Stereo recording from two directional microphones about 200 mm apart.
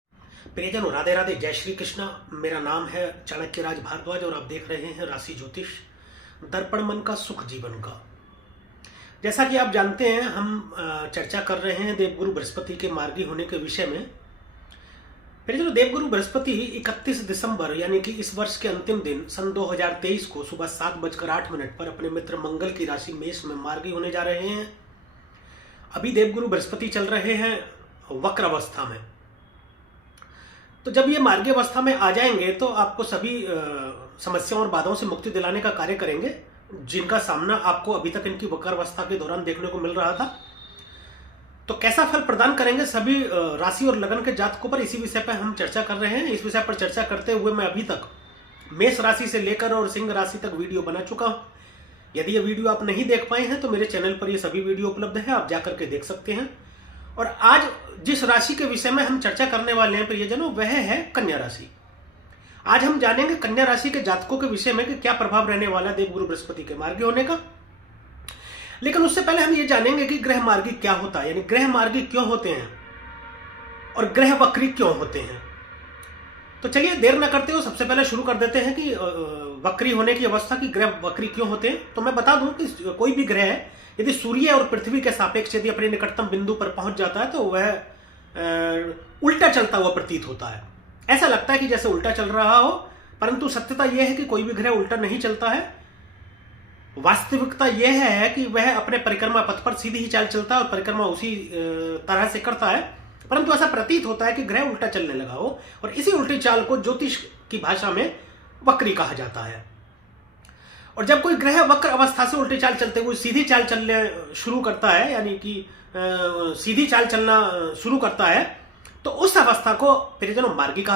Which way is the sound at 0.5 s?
20° right (ahead or behind).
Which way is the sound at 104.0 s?
20° right (ahead or behind).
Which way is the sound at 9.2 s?
20° right (ahead or behind).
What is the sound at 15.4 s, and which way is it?
A man's voice, 20° right (ahead or behind).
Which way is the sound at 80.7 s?
20° right (ahead or behind).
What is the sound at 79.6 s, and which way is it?
A woman's voice, 20° right (ahead or behind).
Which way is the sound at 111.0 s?
20° right (ahead or behind).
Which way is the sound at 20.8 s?
15° right (ahead or behind).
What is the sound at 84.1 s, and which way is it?
Speech, 20° right (ahead or behind).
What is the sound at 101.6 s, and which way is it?
Speech, 20° right (ahead or behind).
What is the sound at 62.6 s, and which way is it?
A woman's voice, 20° right (ahead or behind).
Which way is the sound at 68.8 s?
20° right (ahead or behind).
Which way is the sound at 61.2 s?
20° right (ahead or behind).